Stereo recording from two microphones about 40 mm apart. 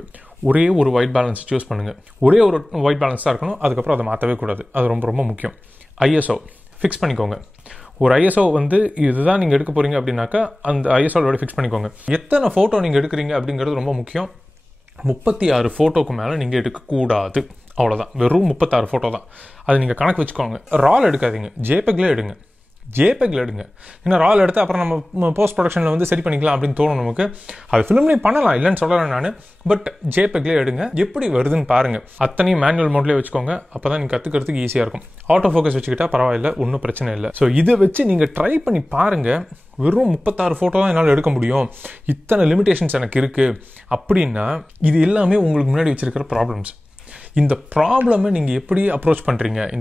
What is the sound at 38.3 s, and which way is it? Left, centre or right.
Speech, right.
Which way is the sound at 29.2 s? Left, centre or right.
Right.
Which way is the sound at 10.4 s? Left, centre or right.
Right.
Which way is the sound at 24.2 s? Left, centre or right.
Right.